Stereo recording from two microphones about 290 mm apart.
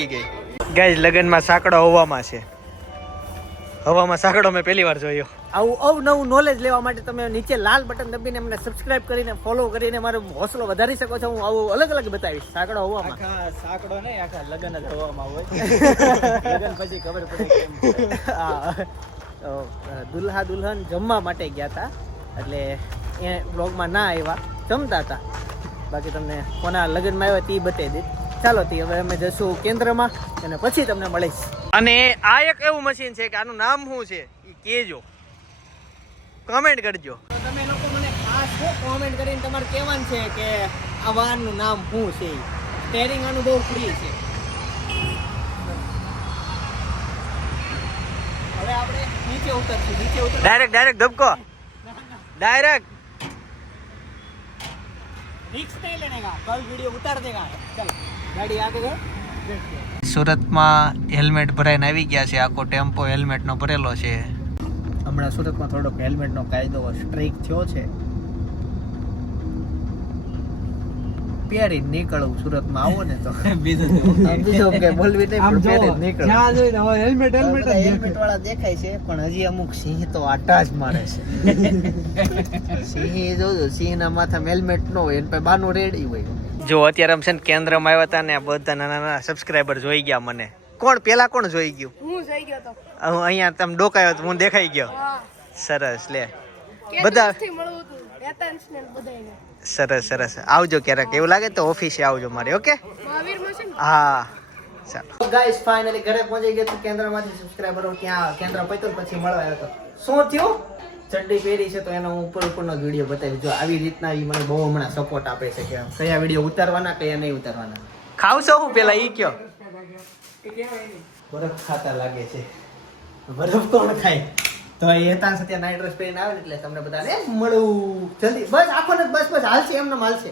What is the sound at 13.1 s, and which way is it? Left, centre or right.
Speech, right.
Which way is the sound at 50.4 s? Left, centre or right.
Centre.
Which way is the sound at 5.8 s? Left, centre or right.
Centre.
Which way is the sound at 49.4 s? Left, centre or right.
Left.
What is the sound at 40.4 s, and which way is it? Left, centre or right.
Speech, centre.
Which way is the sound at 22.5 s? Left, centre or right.
Centre.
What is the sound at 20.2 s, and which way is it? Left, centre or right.
A man's voice, centre.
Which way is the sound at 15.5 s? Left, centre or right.
Left.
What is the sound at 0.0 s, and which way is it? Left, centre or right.
A man's voice, centre.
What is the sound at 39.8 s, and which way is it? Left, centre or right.
Speech, centre.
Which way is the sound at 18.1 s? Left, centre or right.
Centre.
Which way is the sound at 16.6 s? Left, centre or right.
Centre.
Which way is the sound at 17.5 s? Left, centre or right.
Left.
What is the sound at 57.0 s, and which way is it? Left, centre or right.
Speech, left.